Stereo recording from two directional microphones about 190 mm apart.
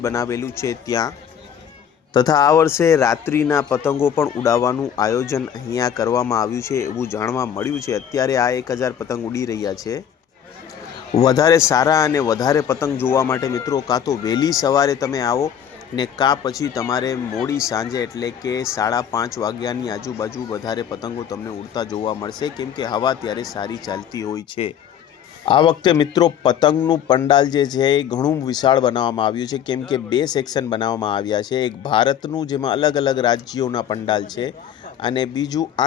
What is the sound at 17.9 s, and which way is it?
Speech, 15° left (ahead or behind).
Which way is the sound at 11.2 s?
20° left (ahead or behind).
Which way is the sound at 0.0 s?
15° left (ahead or behind).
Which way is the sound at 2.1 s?
20° left (ahead or behind).